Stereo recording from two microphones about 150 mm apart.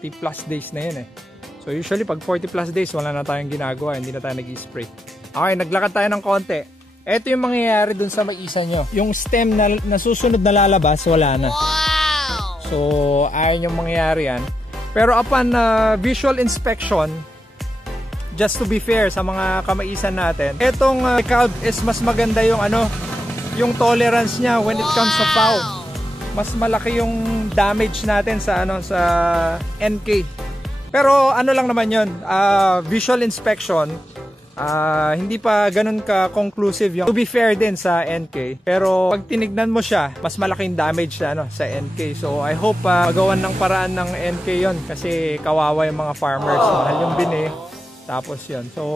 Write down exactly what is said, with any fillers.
forty plus days na yun eh. So usually pag forty plus days wala na tayong ginagawa, hindi na tayo nag-i-spray. Okay, naglakad tayo ng konti. Ito yung mangyayari dun sa mag-isa nyo. Yung stem na nasusunod na lalabas, wala na. Wow! So ayun yung mangyayari yan. Pero upon uh, visual inspection, just to be fair sa mga kamaisan natin, etong uh, Decalb is mas maganda yung ano, yung tolerance niya when it comes to P A W. Mas malaki yung damage natin sa ano sa N K. Pero ano lang naman yun, uh, visual inspection, uh, hindi pa ganun ka-conclusive yung to be fair din sa N K. Pero pag tinignan mo siya, mas malaking damage sa, ano, sa N K. So I hope uh, magawan ng paraan ng N K yon kasi kawawa yung mga farmers. Mahal yung bini, tapos yun. So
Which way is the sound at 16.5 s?
15° right (ahead or behind).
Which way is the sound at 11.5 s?
Centre (ahead or behind).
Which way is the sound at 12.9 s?
45° left (ahead or behind).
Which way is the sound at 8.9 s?
60° left (ahead or behind).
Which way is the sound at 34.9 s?
5° left (ahead or behind).